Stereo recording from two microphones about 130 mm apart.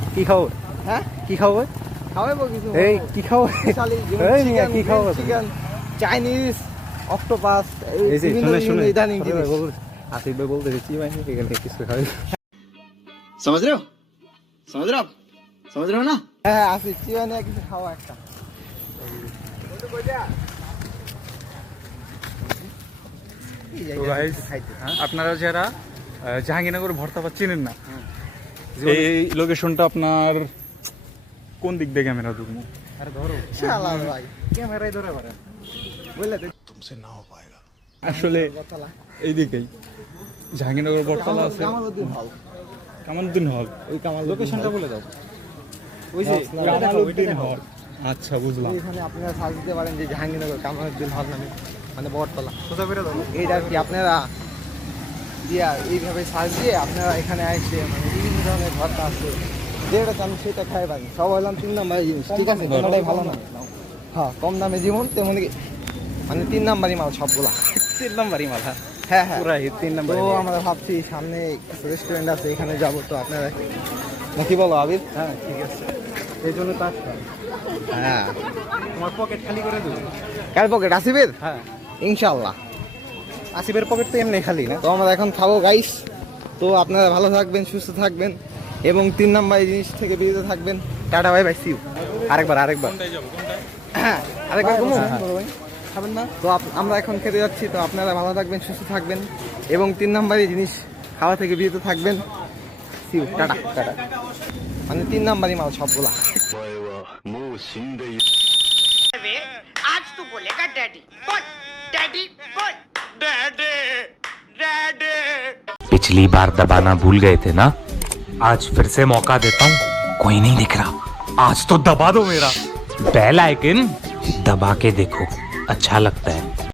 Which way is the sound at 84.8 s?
35° right (ahead or behind).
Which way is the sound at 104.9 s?
15° right (ahead or behind).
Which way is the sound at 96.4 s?
15° right (ahead or behind).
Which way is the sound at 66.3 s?
15° right (ahead or behind).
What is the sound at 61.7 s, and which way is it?
Speech, 40° right (ahead or behind).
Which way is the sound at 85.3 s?
50° right (ahead or behind).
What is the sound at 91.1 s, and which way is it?
Speech, 20° right (ahead or behind).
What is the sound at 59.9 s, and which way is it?
Speech, 25° right (ahead or behind).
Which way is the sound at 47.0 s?
50° right (ahead or behind).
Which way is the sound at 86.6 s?
75° right (ahead or behind).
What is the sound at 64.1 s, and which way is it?
Speech, 25° right (ahead or behind).